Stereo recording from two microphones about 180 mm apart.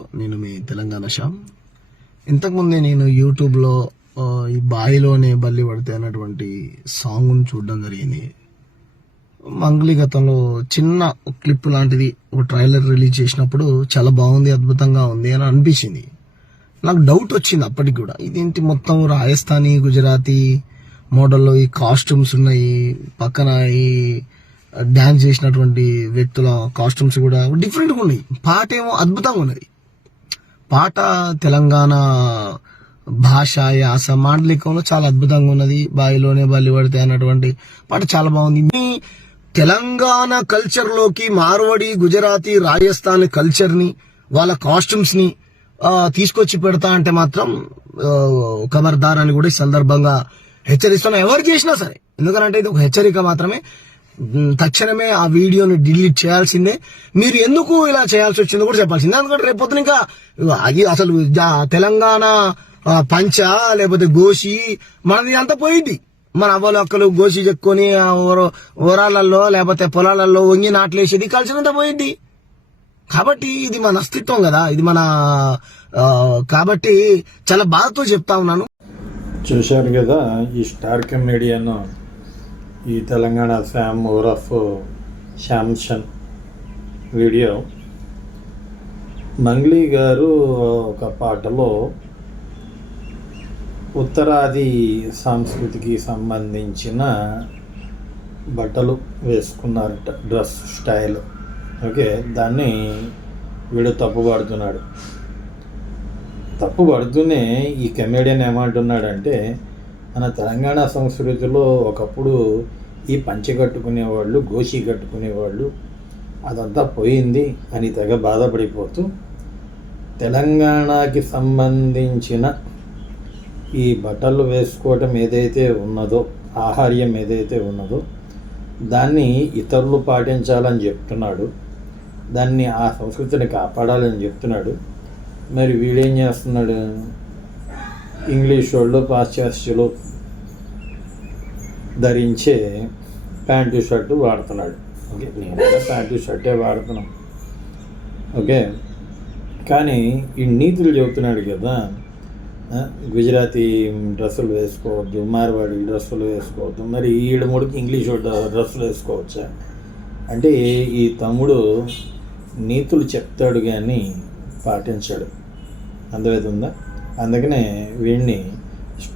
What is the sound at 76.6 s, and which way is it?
Speech, 20° right (ahead or behind).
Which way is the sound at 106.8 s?
25° right (ahead or behind).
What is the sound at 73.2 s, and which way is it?
Speech, 30° right (ahead or behind).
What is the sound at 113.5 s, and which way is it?
Speech, 25° right (ahead or behind).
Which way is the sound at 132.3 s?
25° right (ahead or behind).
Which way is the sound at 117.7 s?
25° right (ahead or behind).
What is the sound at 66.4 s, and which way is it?
Speech, 25° right (ahead or behind).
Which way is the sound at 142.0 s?
20° right (ahead or behind).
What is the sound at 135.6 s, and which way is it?
Speech, 25° right (ahead or behind).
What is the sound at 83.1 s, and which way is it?
Speech, 15° right (ahead or behind).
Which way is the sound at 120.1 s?
25° right (ahead or behind).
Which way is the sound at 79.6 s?
25° right (ahead or behind).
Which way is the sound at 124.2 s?
25° right (ahead or behind).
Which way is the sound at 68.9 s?
20° right (ahead or behind).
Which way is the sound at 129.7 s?
25° right (ahead or behind).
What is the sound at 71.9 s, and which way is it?
A woman's voice, centre (ahead or behind).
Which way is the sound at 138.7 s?
25° right (ahead or behind).